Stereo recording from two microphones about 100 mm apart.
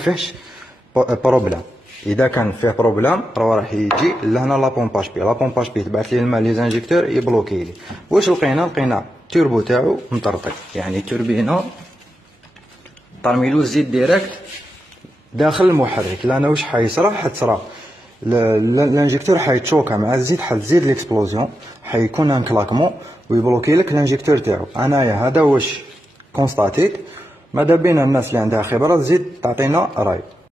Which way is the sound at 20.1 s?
35° right (ahead or behind).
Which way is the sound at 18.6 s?
35° right (ahead or behind).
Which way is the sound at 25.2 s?
15° right (ahead or behind).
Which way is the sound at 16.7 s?
20° right (ahead or behind).